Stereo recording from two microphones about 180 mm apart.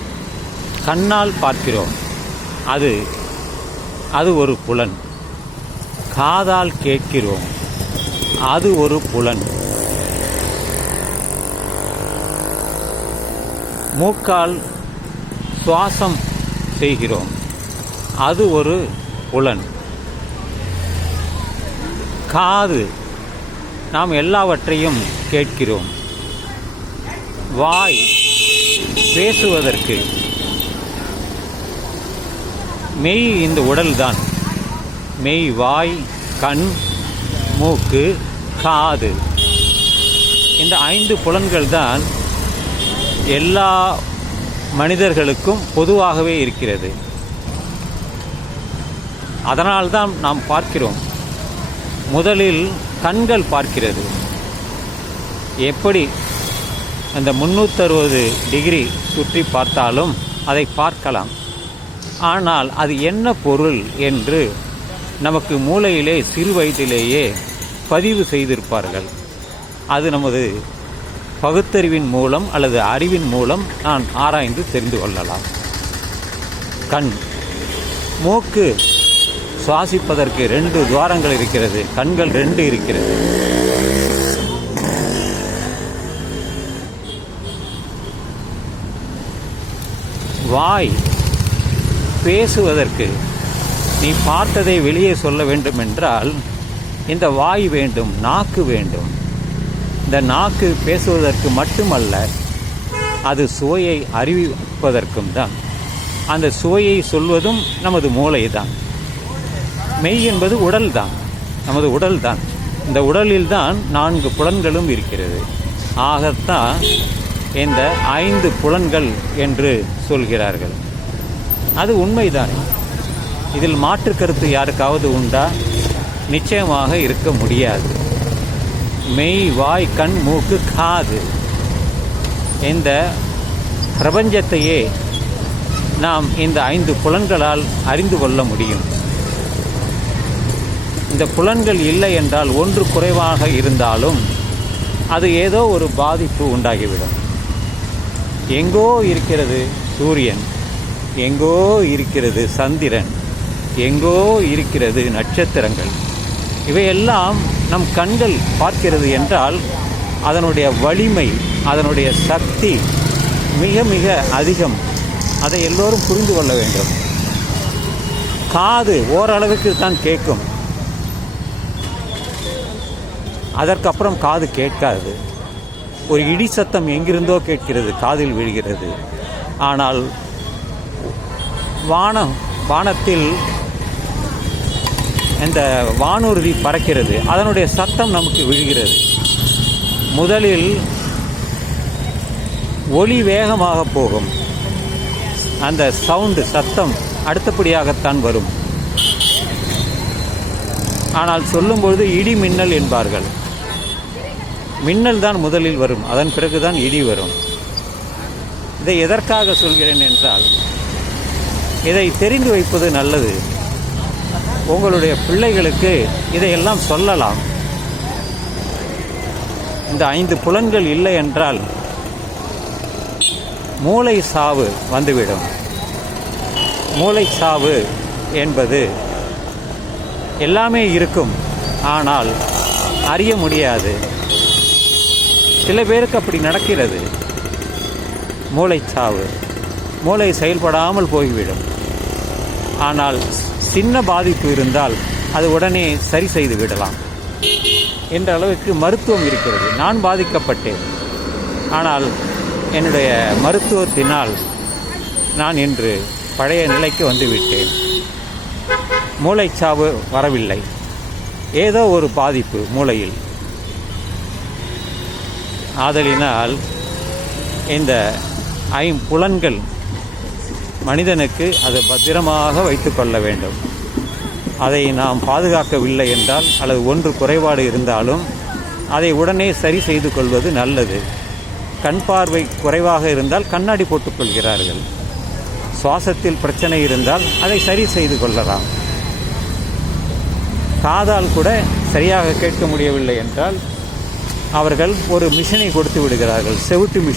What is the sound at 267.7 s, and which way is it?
Speech, 5° right (ahead or behind).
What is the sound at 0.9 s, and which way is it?
Speech, 5° right (ahead or behind).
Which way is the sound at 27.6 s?
5° right (ahead or behind).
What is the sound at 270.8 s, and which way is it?
Speech, 10° right (ahead or behind).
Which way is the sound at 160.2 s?
10° right (ahead or behind).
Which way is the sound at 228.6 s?
10° right (ahead or behind).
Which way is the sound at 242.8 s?
5° right (ahead or behind).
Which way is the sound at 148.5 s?
5° right (ahead or behind).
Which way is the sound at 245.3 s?
10° right (ahead or behind).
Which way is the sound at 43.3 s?
5° right (ahead or behind).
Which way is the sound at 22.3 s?
5° right (ahead or behind).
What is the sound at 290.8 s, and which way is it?
Speech, 10° right (ahead or behind).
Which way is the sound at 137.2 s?
5° right (ahead or behind).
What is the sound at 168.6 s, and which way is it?
Speech, 10° right (ahead or behind).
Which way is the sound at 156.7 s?
5° right (ahead or behind).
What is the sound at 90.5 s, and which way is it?
Speech, 10° right (ahead or behind).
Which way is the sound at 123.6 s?
5° right (ahead or behind).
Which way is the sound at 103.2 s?
10° right (ahead or behind).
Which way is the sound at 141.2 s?
5° right (ahead or behind).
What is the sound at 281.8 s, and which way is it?
Speech, 10° right (ahead or behind).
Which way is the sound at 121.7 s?
5° right (ahead or behind).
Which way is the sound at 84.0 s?
20° left (ahead or behind).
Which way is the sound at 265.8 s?
5° right (ahead or behind).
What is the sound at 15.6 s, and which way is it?
Speech, 5° right (ahead or behind).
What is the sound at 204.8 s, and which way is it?
Speech, 10° right (ahead or behind).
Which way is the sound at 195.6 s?
10° right (ahead or behind).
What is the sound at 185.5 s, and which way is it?
Speech, 10° right (ahead or behind).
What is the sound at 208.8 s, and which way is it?
Speech, 10° right (ahead or behind).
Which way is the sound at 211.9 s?
10° right (ahead or behind).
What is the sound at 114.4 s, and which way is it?
Speech, 10° right (ahead or behind).